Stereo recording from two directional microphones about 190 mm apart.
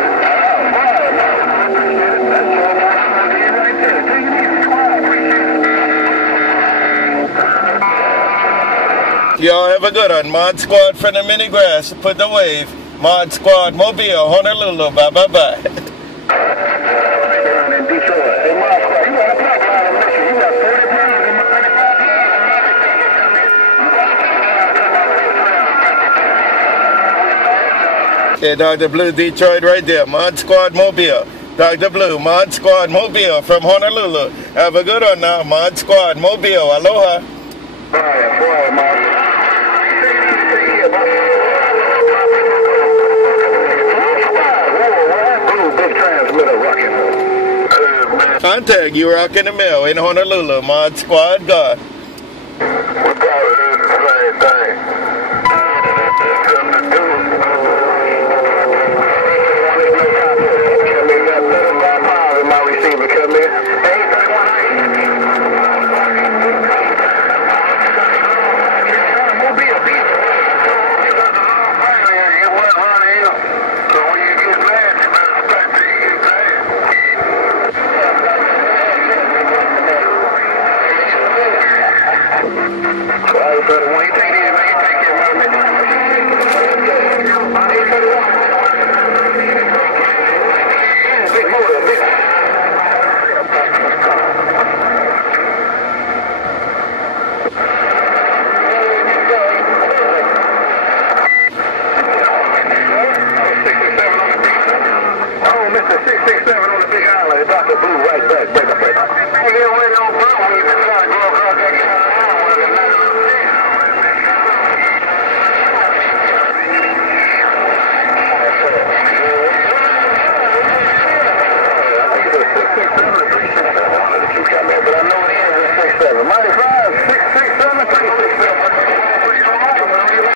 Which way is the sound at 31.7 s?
35° left (ahead or behind).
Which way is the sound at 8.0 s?
40° left (ahead or behind).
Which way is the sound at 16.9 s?
40° left (ahead or behind).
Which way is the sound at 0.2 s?
40° left (ahead or behind).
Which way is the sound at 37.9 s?
40° left (ahead or behind).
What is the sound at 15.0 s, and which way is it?
A man's voice, 35° left (ahead or behind).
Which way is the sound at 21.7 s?
40° left (ahead or behind).